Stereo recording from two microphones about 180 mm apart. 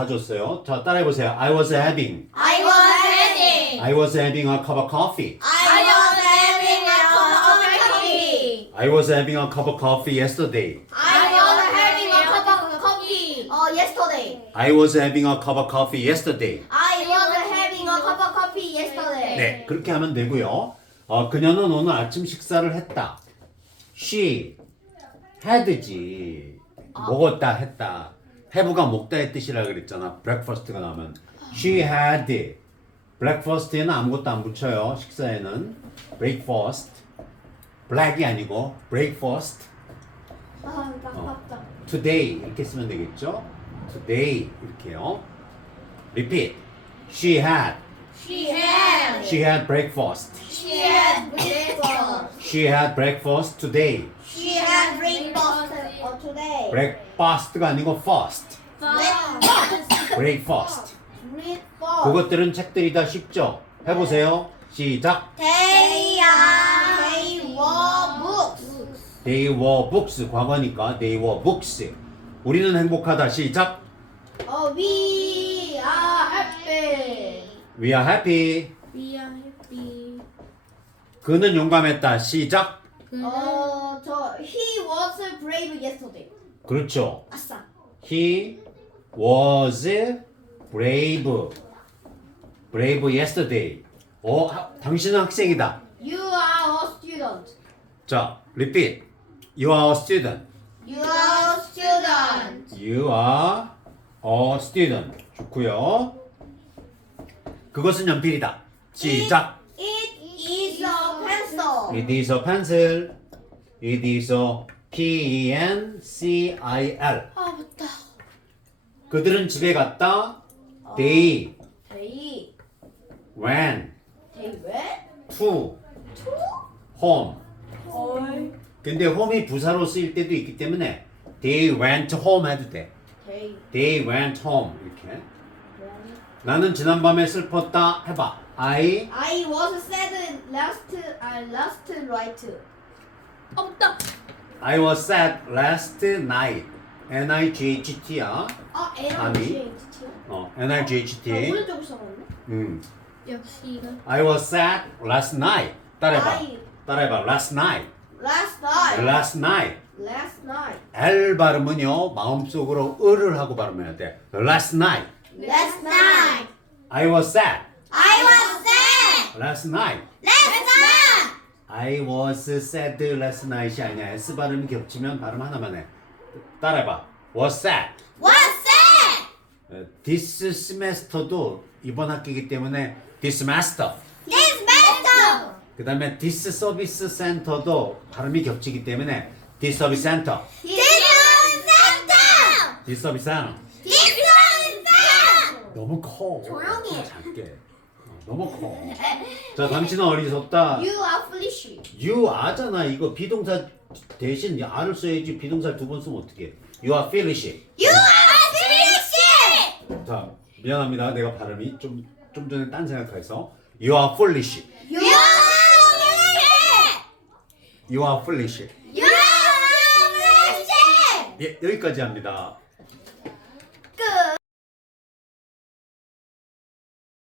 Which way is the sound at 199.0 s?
45° left (ahead or behind).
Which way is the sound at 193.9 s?
40° left (ahead or behind).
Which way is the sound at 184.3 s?
40° left (ahead or behind).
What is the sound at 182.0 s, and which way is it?
Speech, 10° right (ahead or behind).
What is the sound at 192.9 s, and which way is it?
Speech, 10° right (ahead or behind).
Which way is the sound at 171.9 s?
10° right (ahead or behind).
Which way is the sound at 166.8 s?
10° right (ahead or behind).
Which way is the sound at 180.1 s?
5° right (ahead or behind).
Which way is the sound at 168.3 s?
40° left (ahead or behind).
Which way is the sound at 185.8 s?
10° right (ahead or behind).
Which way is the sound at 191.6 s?
35° left (ahead or behind).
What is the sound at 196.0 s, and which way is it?
Speech, 10° right (ahead or behind).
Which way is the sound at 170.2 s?
40° left (ahead or behind).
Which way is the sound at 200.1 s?
10° right (ahead or behind).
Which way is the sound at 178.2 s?
40° left (ahead or behind).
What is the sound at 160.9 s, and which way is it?
A man's voice, 5° right (ahead or behind).